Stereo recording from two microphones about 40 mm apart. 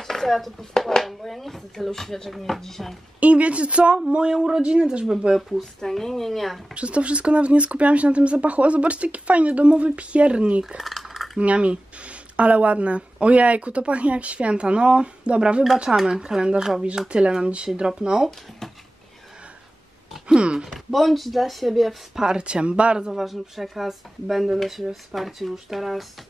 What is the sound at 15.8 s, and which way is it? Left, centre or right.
A woman's voice, centre.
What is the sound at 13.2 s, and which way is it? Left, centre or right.
Speech, right.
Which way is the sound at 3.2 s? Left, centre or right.
Right.